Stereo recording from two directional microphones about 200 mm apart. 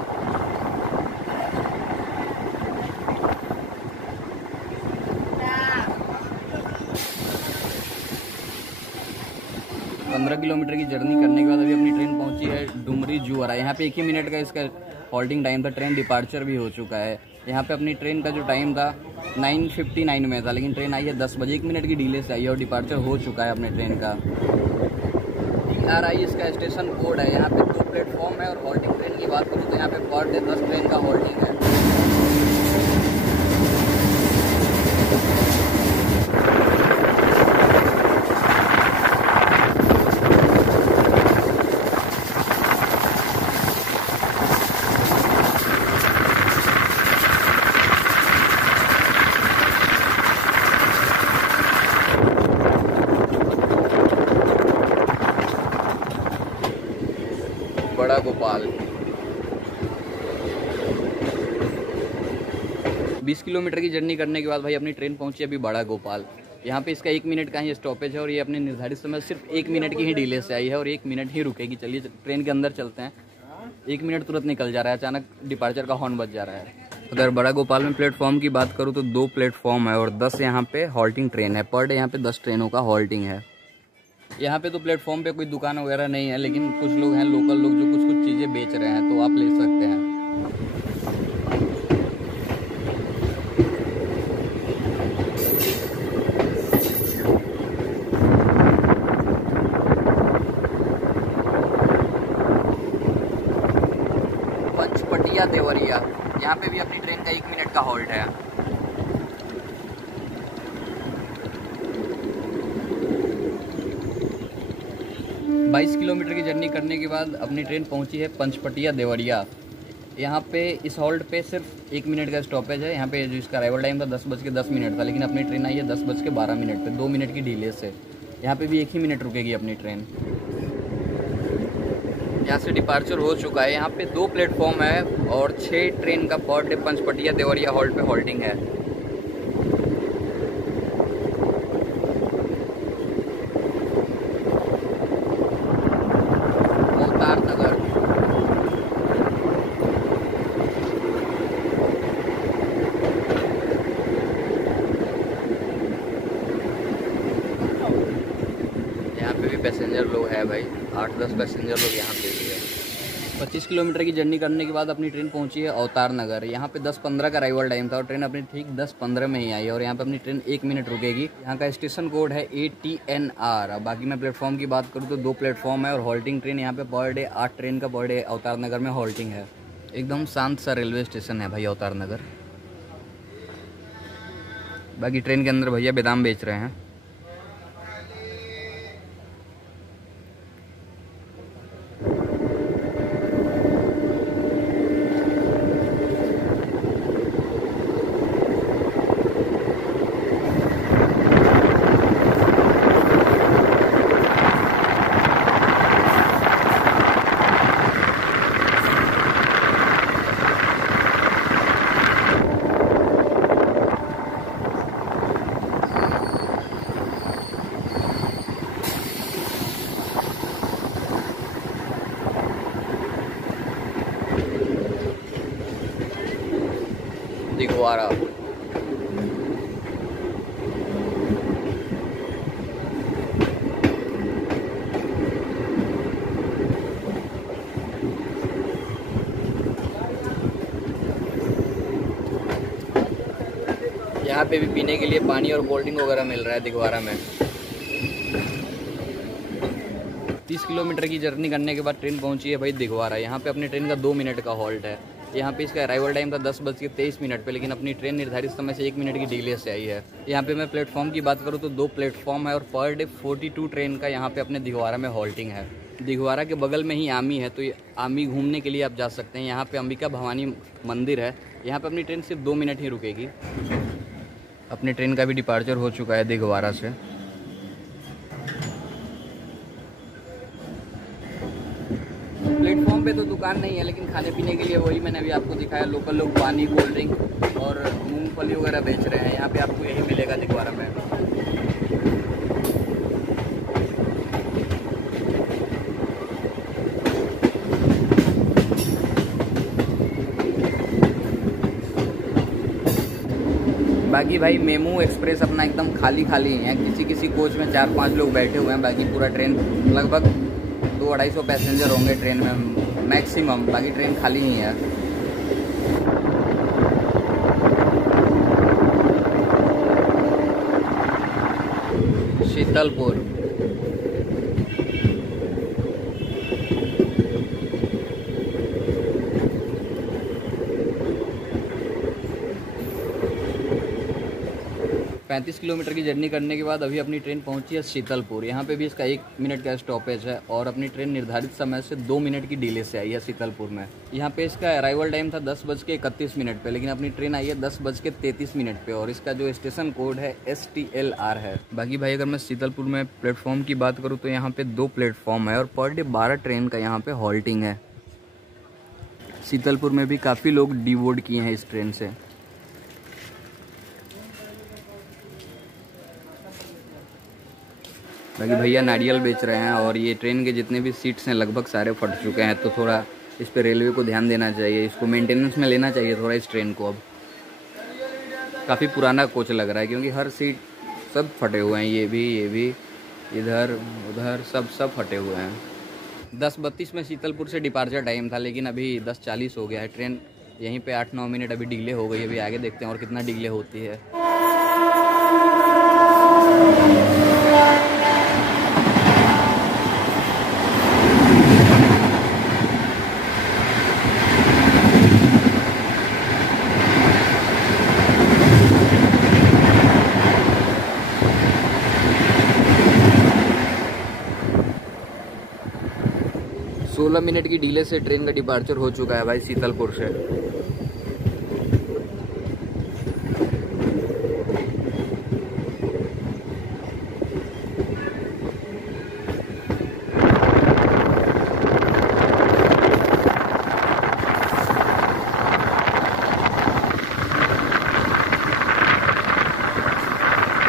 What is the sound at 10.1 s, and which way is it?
Speech, 5° right (ahead or behind).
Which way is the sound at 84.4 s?
Centre (ahead or behind).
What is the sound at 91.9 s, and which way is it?
Train, centre (ahead or behind).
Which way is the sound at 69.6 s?
5° right (ahead or behind).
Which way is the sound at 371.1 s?
Centre (ahead or behind).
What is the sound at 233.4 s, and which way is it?
Train, centre (ahead or behind).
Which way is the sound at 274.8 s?
Centre (ahead or behind).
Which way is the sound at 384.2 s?
Centre (ahead or behind).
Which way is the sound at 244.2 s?
Centre (ahead or behind).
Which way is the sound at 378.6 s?
5° right (ahead or behind).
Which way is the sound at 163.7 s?
5° right (ahead or behind).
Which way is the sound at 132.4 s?
Centre (ahead or behind).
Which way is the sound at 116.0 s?
5° right (ahead or behind).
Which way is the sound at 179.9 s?
Centre (ahead or behind).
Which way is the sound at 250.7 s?
Centre (ahead or behind).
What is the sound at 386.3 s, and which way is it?
A man's voice, centre (ahead or behind).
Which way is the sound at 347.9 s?
5° right (ahead or behind).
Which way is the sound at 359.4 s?
15° right (ahead or behind).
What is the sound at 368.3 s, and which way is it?
Speech, 5° right (ahead or behind).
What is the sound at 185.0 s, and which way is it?
Speech, 5° right (ahead or behind).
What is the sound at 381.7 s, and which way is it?
A man's voice, 5° left (ahead or behind).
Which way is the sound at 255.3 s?
Centre (ahead or behind).